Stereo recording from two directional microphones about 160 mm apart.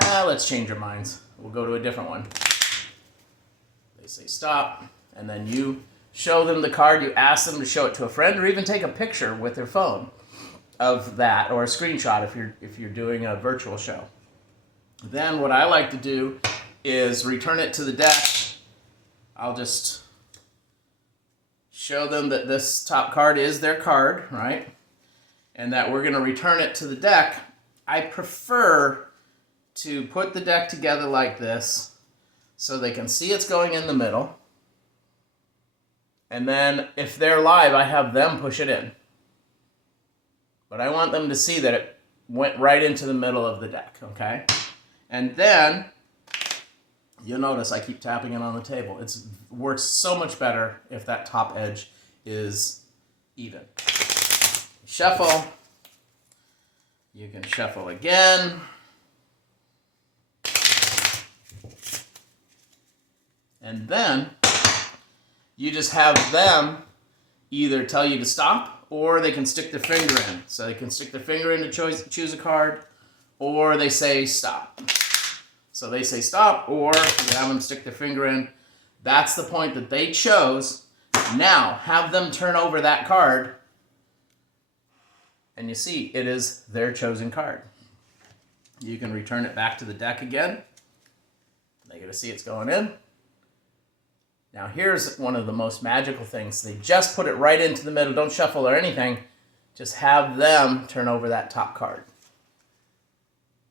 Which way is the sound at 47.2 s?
25° left (ahead or behind).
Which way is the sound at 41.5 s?
25° left (ahead or behind).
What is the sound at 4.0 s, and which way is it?
Speech, 30° left (ahead or behind).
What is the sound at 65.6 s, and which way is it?
Speech, 30° left (ahead or behind).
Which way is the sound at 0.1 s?
25° left (ahead or behind).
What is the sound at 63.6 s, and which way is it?
Speech, 25° left (ahead or behind).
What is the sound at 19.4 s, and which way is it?
Speech, 25° left (ahead or behind).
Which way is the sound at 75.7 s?
30° left (ahead or behind).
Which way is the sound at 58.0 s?
30° left (ahead or behind).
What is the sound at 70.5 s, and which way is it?
Speech, 25° left (ahead or behind).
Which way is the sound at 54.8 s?
30° left (ahead or behind).